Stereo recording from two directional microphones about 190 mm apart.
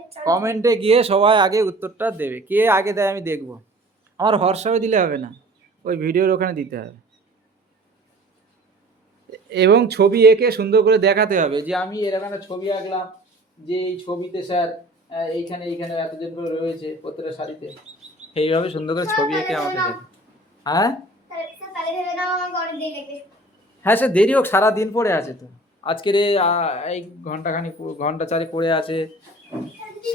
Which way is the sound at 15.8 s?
25° left (ahead or behind).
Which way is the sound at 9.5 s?
60° right (ahead or behind).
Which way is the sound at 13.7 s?
25° left (ahead or behind).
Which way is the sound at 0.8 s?
30° right (ahead or behind).